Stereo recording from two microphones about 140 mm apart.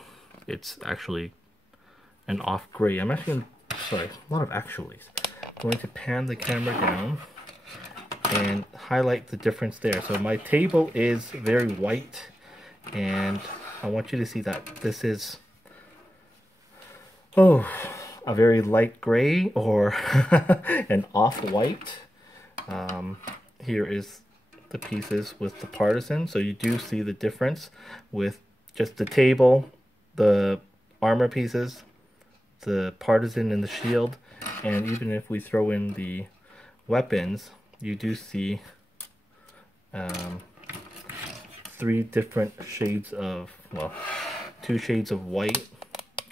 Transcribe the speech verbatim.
it's actually an off gray. I'm actually going to, sorry, a lot of actuallys. I'm going to pan the camera down and highlight the difference there. So my table is very white, and I want you to see that this is, oh, a very light gray or an off-white. Um, here is the pieces with the partisan, so you do see the difference with just the table, the armor pieces, the partisan and the shield, and even if we throw in the weapons, you do see um, three different shades of, well, two shades of white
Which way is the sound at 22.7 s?
Centre (ahead or behind).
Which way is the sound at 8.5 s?
Centre (ahead or behind).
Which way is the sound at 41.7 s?
15° right (ahead or behind).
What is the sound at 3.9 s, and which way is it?
Speech, 30° left (ahead or behind).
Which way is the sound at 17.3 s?
10° left (ahead or behind).